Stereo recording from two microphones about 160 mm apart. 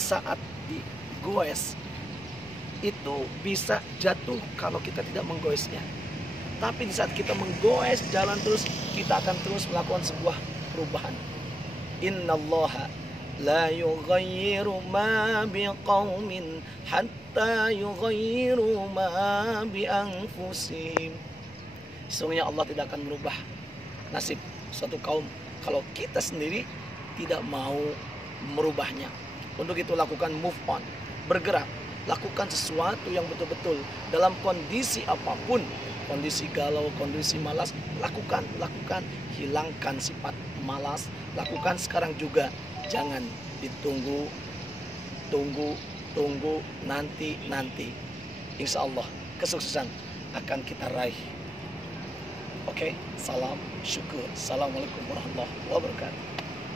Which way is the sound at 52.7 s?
Centre (ahead or behind).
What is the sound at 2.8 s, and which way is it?
Speech, 5° left (ahead or behind).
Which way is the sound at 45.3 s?
5° right (ahead or behind).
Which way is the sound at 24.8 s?
5° left (ahead or behind).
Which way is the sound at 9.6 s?
5° right (ahead or behind).